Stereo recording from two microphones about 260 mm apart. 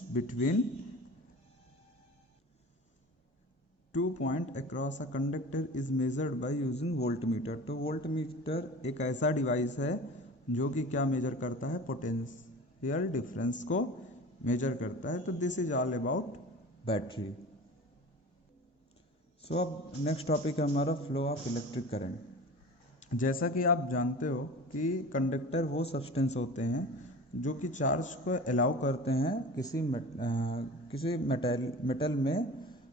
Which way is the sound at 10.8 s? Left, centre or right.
Left.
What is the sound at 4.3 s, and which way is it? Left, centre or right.
A man's voice, left.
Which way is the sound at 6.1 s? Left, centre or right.
Left.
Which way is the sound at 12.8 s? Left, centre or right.
Left.